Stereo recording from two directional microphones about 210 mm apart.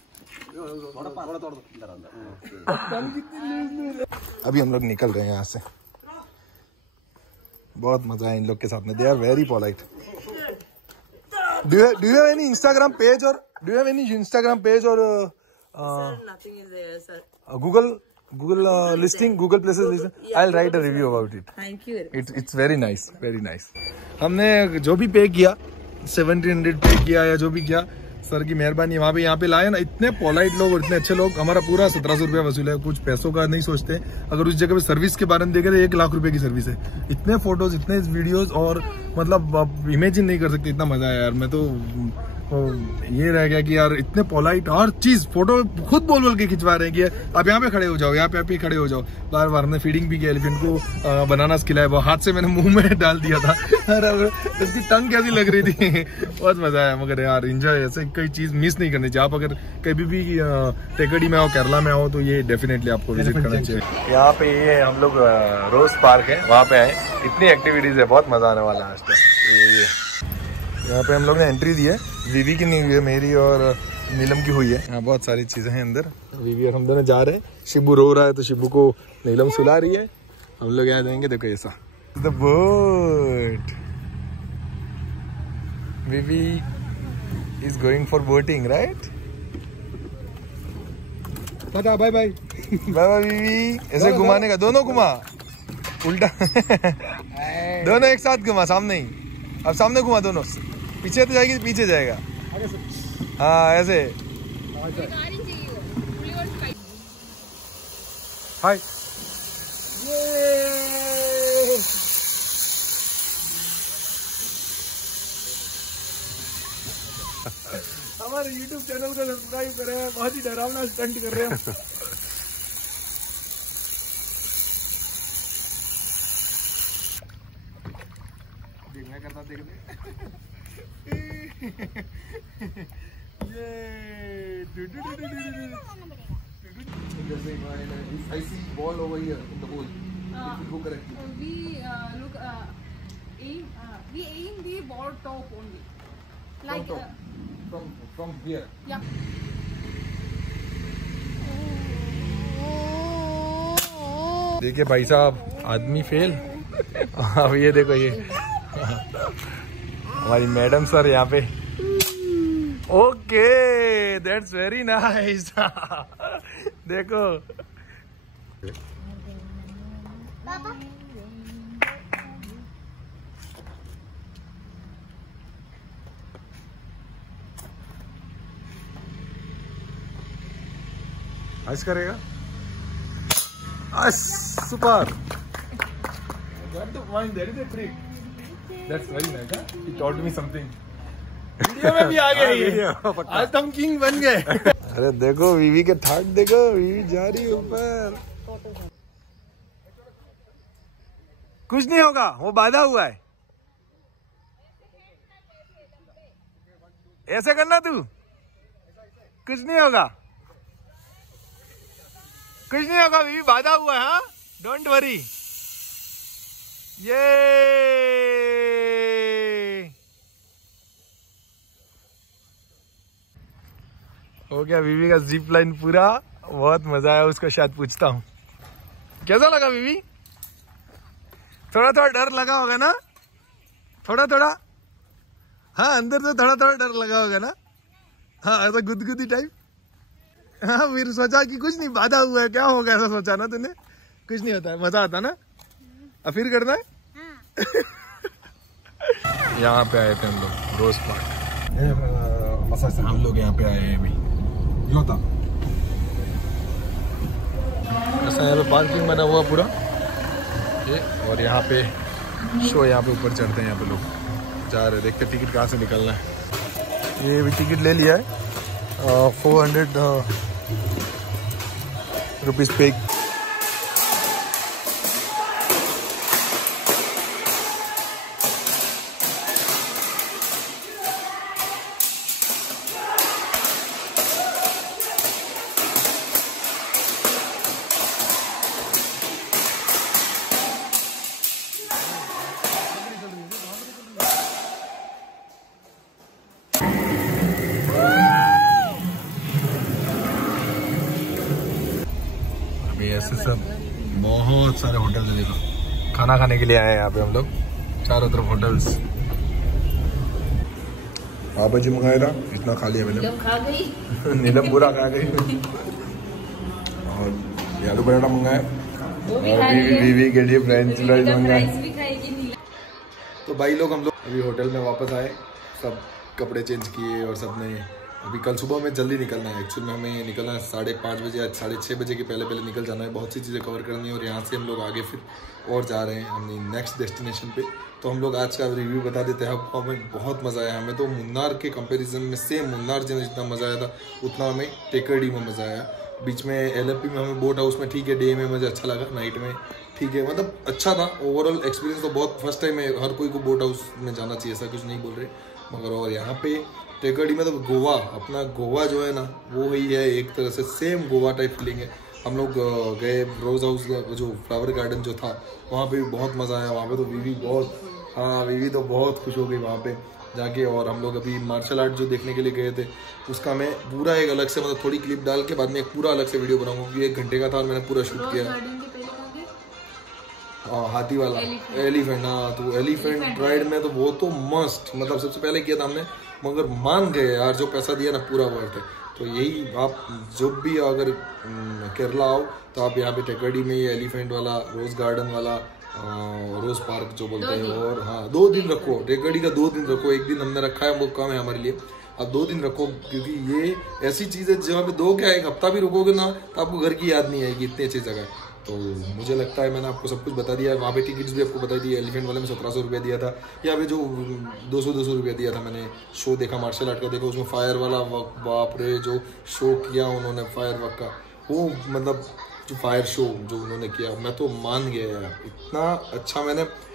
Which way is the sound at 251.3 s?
35° left (ahead or behind).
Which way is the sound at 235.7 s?
20° left (ahead or behind).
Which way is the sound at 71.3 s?
10° left (ahead or behind).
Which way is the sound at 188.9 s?
5° left (ahead or behind).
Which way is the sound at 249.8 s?
40° left (ahead or behind).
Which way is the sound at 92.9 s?
10° left (ahead or behind).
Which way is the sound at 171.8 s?
50° right (ahead or behind).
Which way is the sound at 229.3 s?
10° left (ahead or behind).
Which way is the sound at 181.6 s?
15° right (ahead or behind).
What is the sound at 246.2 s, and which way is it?
Throat clearing, 10° left (ahead or behind).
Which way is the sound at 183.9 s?
15° right (ahead or behind).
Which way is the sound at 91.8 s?
50° left (ahead or behind).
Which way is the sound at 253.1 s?
Centre (ahead or behind).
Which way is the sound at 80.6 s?
25° left (ahead or behind).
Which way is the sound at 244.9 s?
10° left (ahead or behind).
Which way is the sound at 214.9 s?
Centre (ahead or behind).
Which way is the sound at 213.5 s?
5° left (ahead or behind).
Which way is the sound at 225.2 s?
10° left (ahead or behind).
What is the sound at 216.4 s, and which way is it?
Electric toothbrush, centre (ahead or behind).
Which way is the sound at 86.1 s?
10° left (ahead or behind).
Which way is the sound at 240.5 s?
15° left (ahead or behind).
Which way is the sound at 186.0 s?
Centre (ahead or behind).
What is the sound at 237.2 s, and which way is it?
A man's voice, 15° left (ahead or behind).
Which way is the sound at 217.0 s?
Centre (ahead or behind).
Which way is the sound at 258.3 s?
25° left (ahead or behind).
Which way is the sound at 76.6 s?
30° left (ahead or behind).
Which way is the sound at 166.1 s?
10° left (ahead or behind).